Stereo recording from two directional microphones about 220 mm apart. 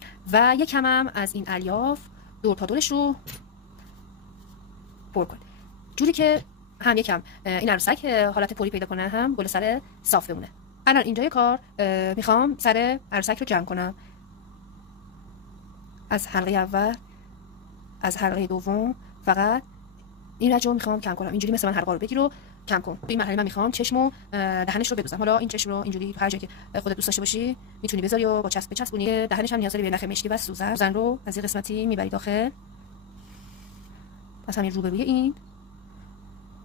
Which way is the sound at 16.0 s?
50° left (ahead or behind).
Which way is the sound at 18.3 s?
50° left (ahead or behind).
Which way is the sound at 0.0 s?
50° left (ahead or behind).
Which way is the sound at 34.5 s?
50° left (ahead or behind).